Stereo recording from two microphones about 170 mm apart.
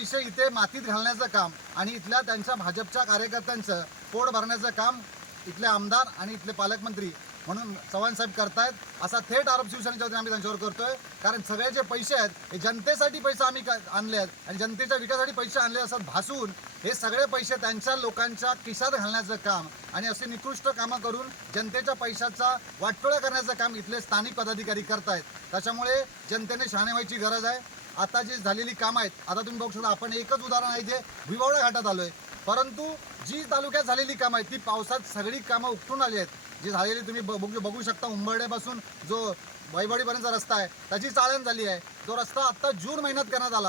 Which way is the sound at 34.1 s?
10° right (ahead or behind).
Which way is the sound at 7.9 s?
45° right (ahead or behind).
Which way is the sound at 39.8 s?
45° right (ahead or behind).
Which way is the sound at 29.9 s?
40° right (ahead or behind).